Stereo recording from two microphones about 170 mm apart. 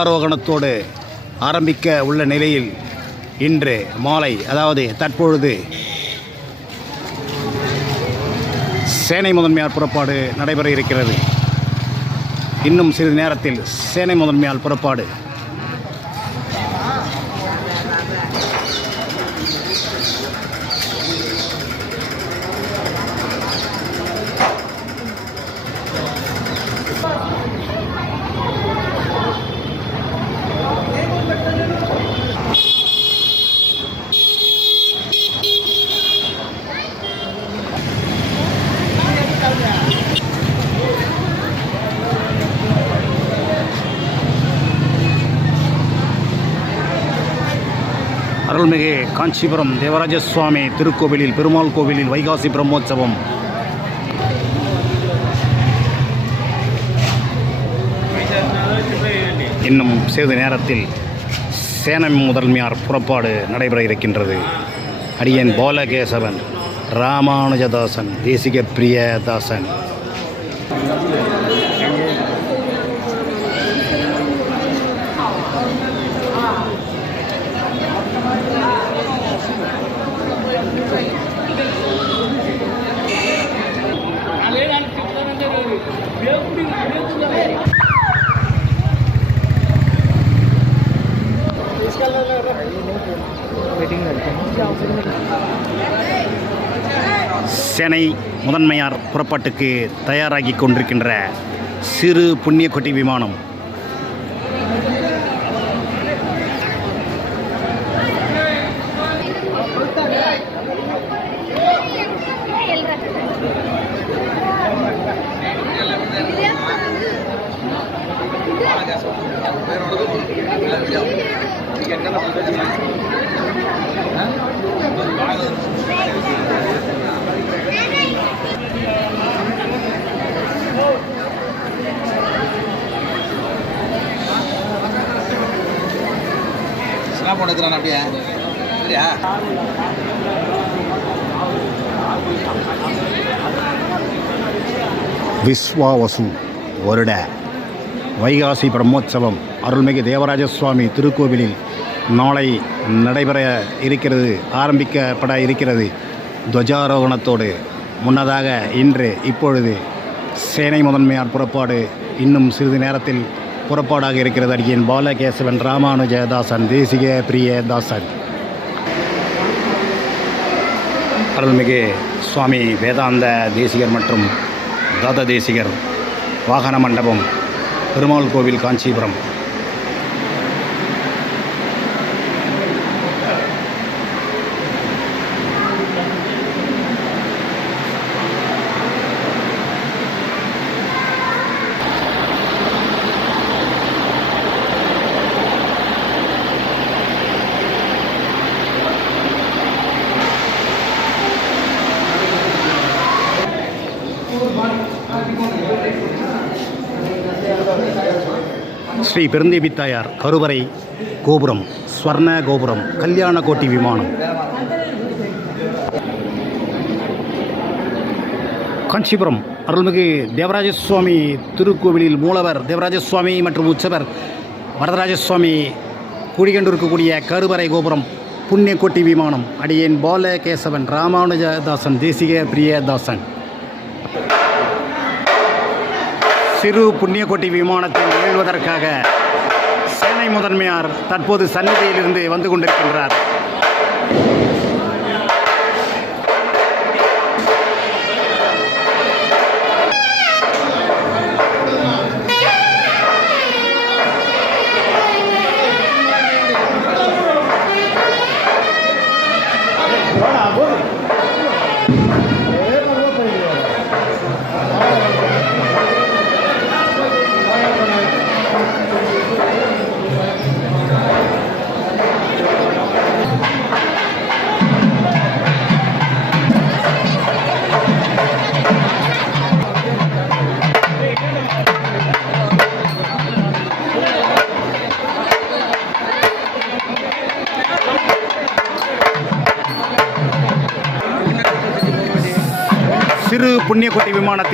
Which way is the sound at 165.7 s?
5° right (ahead or behind).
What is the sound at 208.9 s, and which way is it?
Speech, 10° right (ahead or behind).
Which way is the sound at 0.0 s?
5° right (ahead or behind).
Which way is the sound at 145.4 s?
15° right (ahead or behind).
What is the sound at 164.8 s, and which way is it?
Speech, 5° left (ahead or behind).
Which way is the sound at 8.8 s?
5° right (ahead or behind).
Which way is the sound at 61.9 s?
5° right (ahead or behind).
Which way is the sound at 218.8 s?
10° right (ahead or behind).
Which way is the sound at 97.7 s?
10° right (ahead or behind).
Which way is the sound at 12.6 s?
5° right (ahead or behind).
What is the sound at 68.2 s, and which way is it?
Speech, 5° right (ahead or behind).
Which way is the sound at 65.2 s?
5° right (ahead or behind).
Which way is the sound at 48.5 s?
10° right (ahead or behind).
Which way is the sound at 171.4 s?
5° right (ahead or behind).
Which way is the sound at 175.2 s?
5° right (ahead or behind).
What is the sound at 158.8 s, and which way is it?
Speech, 10° right (ahead or behind).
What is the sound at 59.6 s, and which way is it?
Speech, 5° right (ahead or behind).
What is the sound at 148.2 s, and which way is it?
A man's voice, 10° right (ahead or behind).